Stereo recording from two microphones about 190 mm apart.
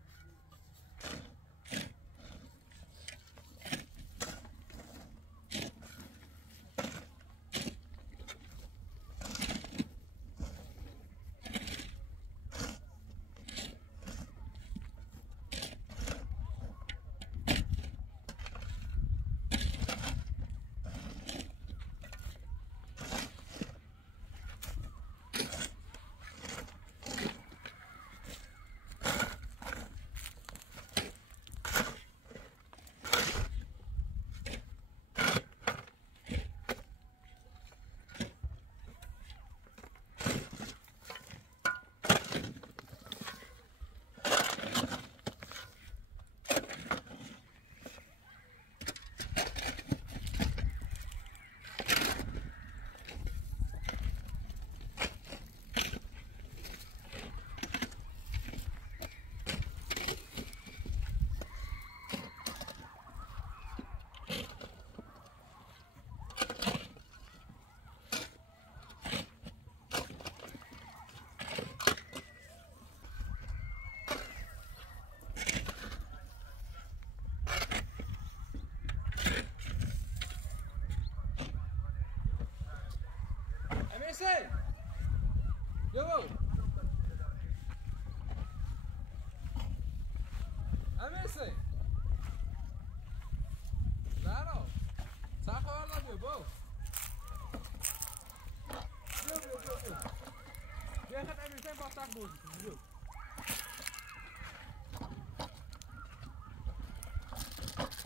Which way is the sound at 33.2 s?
20° left (ahead or behind).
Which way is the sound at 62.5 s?
20° left (ahead or behind).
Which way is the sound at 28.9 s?
10° left (ahead or behind).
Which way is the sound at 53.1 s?
65° right (ahead or behind).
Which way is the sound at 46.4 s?
25° left (ahead or behind).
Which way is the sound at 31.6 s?
15° left (ahead or behind).